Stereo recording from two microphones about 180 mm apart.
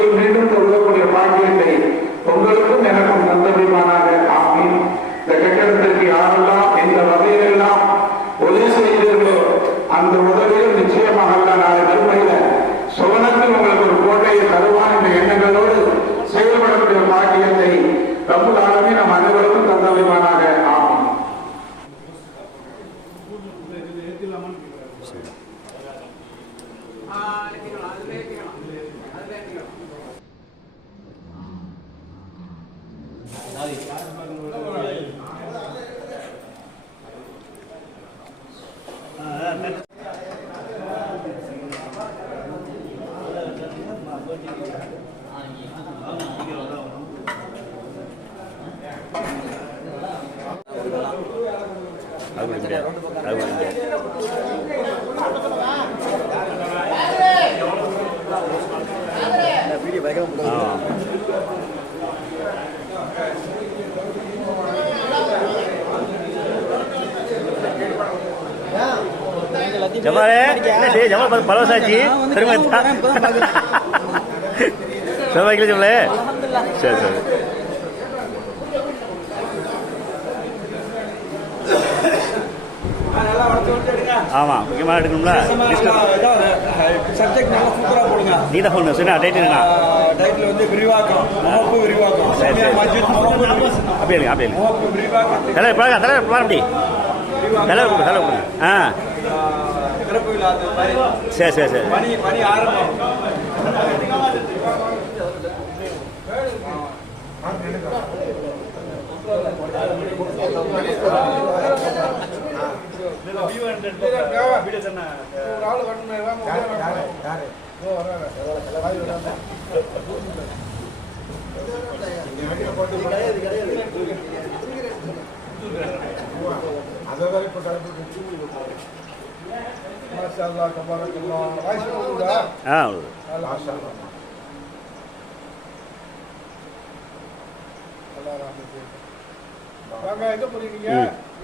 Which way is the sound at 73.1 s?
10° left (ahead or behind).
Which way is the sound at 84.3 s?
Centre (ahead or behind).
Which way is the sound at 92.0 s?
55° left (ahead or behind).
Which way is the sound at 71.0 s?
5° left (ahead or behind).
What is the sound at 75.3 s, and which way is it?
Speech, 10° left (ahead or behind).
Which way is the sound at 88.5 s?
Centre (ahead or behind).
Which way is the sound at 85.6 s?
50° left (ahead or behind).